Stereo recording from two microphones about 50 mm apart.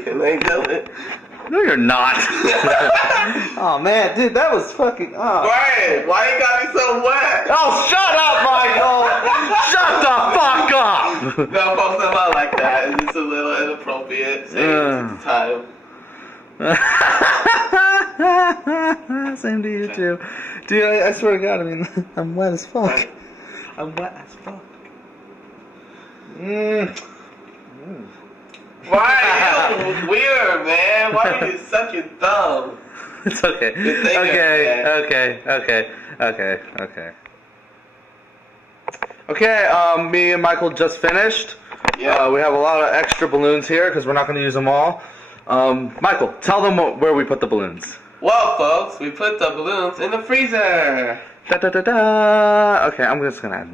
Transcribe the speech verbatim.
Can I tell it? No, you're not. Oh man, dude, that was fucking. Oh. Brian, why you got me so wet? Oh, shut up, Michael! Shut the fuck up! Don't post them out like that. It's just a little inappropriate. Same uh. time. Same to you too, dude. I, I swear to God, I mean, I'm wet as fuck. I'm wet as fuck. Mmm. Mm. Why are you weird, man? Why are you such a thumb? It's okay. Okay, okay, okay, okay, okay. Okay, um, me and Michael just finished. Yeah. Uh, we have a lot of extra balloons here because we're not going to use them all. Um, Michael, tell them where we put the balloons. Well, folks, we put the balloons in the freezer. Da da da da. Okay, I'm just going to add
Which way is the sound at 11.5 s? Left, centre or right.
Centre.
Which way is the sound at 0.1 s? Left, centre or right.
Right.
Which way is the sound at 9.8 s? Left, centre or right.
Left.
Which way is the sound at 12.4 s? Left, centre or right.
Centre.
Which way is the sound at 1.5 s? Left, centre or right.
Left.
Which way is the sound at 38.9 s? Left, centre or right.
Centre.